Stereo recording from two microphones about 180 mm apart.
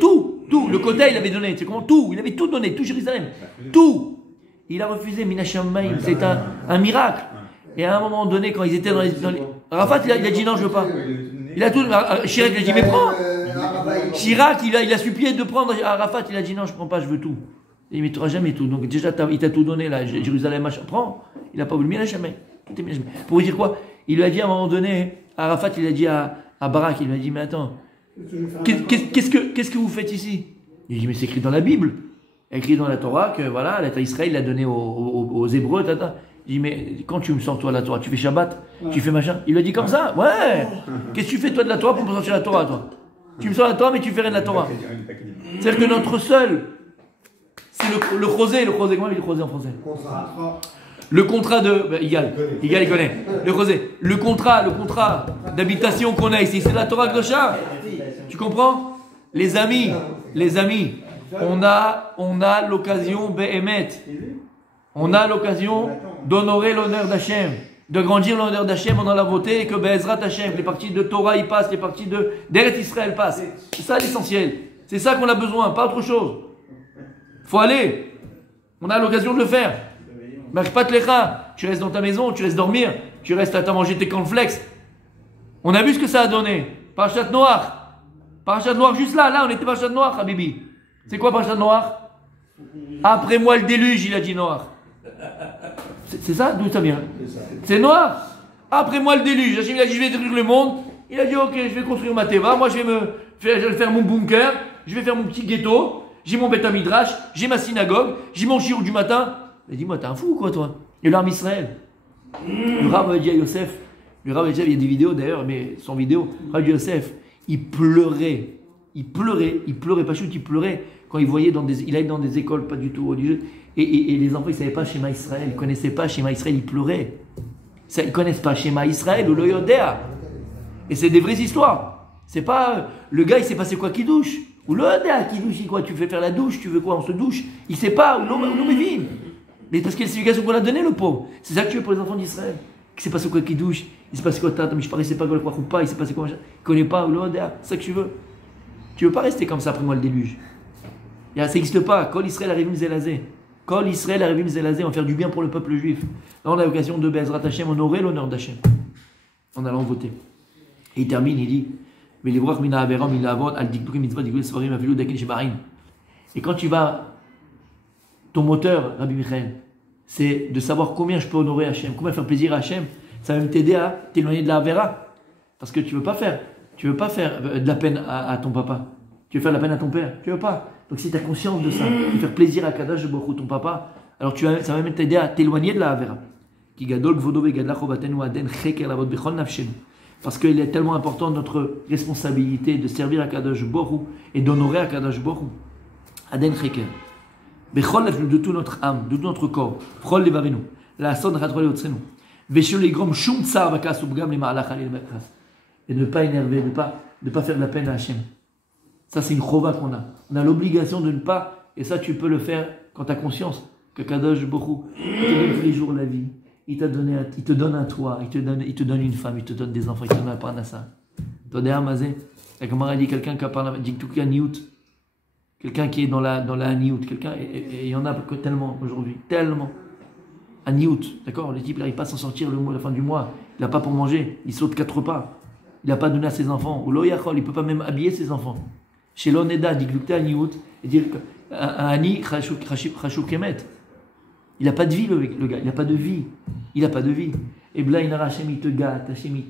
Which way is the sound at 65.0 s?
5° right (ahead or behind).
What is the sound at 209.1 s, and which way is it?
Speech, 10° right (ahead or behind).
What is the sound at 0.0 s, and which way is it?
A man's voice, 5° right (ahead or behind).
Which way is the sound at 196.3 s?
Centre (ahead or behind).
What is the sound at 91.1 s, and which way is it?
Speech, 10° right (ahead or behind).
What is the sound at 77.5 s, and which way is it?
A man's voice, centre (ahead or behind).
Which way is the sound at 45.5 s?
Centre (ahead or behind).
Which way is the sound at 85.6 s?
Centre (ahead or behind).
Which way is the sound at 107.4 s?
5° left (ahead or behind).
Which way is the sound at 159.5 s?
Centre (ahead or behind).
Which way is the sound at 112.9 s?
10° right (ahead or behind).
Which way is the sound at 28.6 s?
Centre (ahead or behind).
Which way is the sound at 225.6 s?
Centre (ahead or behind).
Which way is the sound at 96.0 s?
10° right (ahead or behind).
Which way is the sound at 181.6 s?
10° right (ahead or behind).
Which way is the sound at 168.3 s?
10° right (ahead or behind).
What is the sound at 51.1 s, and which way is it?
A man's voice, centre (ahead or behind).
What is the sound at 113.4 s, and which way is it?
A man's voice, 10° right (ahead or behind).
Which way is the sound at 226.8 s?
5° right (ahead or behind).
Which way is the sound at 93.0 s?
5° right (ahead or behind).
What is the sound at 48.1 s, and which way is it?
A man's voice, centre (ahead or behind).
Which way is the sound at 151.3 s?
Centre (ahead or behind).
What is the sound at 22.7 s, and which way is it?
Speech, centre (ahead or behind).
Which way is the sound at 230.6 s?
Centre (ahead or behind).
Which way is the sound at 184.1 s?
Centre (ahead or behind).